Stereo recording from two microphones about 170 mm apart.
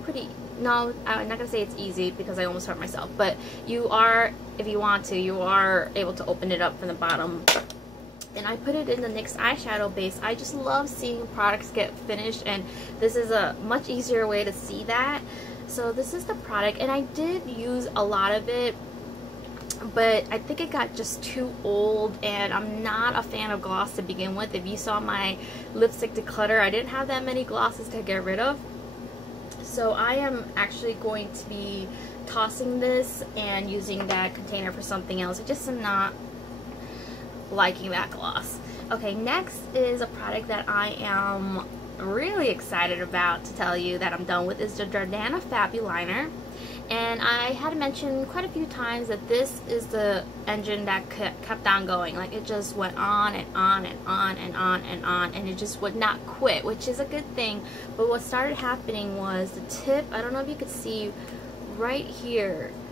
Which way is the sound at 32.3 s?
15° left (ahead or behind).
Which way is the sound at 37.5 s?
Centre (ahead or behind).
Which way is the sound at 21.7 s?
5° left (ahead or behind).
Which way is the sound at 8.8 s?
Centre (ahead or behind).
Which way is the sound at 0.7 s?
5° left (ahead or behind).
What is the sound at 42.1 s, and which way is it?
A woman's voice, 10° left (ahead or behind).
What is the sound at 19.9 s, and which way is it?
A woman's voice, centre (ahead or behind).